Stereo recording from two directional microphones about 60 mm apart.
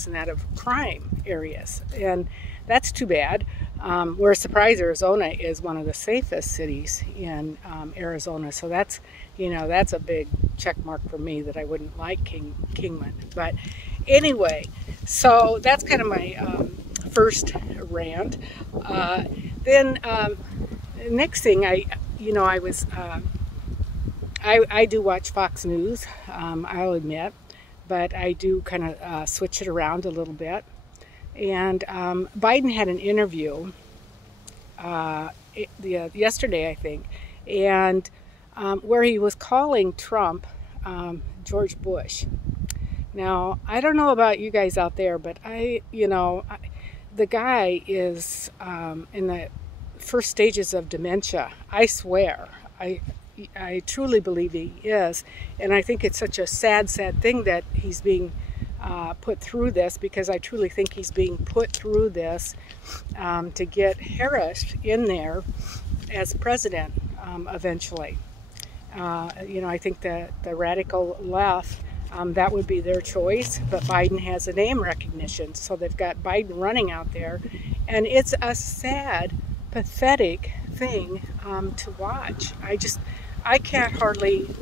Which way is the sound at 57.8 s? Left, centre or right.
Right.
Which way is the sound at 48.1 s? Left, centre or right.
Right.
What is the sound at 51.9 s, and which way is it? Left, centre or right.
Speech, right.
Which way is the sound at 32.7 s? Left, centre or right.
Right.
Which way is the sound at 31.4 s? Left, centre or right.
Right.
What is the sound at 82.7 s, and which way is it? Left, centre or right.
Speech, right.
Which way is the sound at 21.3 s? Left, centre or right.
Right.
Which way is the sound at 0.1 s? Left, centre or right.
Right.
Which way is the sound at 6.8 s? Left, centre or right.
Right.